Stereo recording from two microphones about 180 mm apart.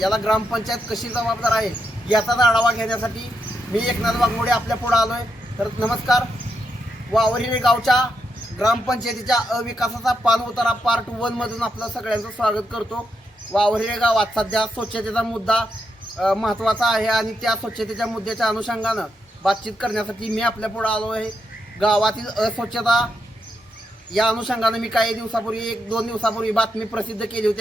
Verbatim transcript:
याला ग्रामपंचायत कशी जबाबदार आहे याचा आढावा घेण्यासाठी मी एकनाथ वाघमोडे आपल्या पुढे आलोय। तर नमस्कार, वावरिणे गावच्या ग्रामपंचायतीच्या अविकासाचा पाणउतारा पार्ट वन मधून आपलं सगळ्यांचं स्वागत करतो। वावरिणे गावात सध्या स्वच्छतेचा मुद्दा महत्त्वाचा आहे आणि त्या स्वच्छतेच्या मुद्द्याच्या अनुषंगाने बातचीत करण्यासाठी मी आपल्या पुढे आलो आहे। गावातील अस्वच्छता या अनुषंगाने मी काही दिवसापूर्वी एक दोन दिवसापूर्वी बातमी प्रसिद्ध केली होती।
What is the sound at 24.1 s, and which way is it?
Speech, 5° left (ahead or behind).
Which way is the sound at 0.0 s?
Centre (ahead or behind).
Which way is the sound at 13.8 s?
5° left (ahead or behind).